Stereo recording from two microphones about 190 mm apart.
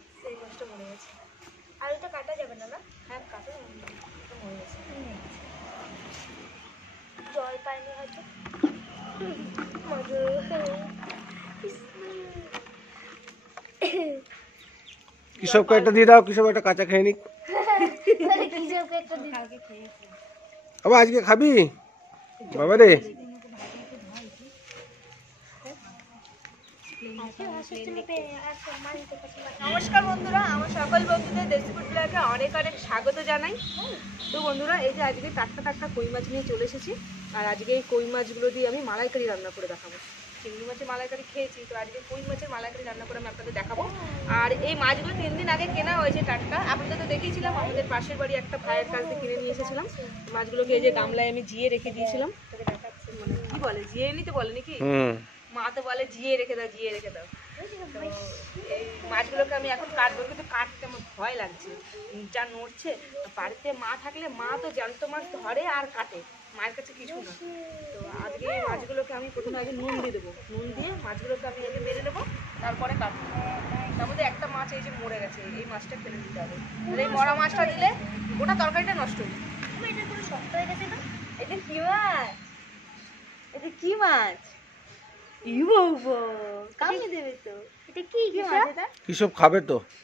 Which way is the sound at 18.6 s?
20° right (ahead or behind).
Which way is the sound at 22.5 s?
10° left (ahead or behind).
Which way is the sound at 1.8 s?
15° right (ahead or behind).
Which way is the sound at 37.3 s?
20° left (ahead or behind).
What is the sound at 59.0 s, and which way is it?
A woman's voice, 10° left (ahead or behind).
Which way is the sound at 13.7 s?
10° right (ahead or behind).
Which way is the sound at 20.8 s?
15° left (ahead or behind).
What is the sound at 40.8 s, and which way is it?
Speech, centre (ahead or behind).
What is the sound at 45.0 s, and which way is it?
Speech, 5° left (ahead or behind).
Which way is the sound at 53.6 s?
10° right (ahead or behind).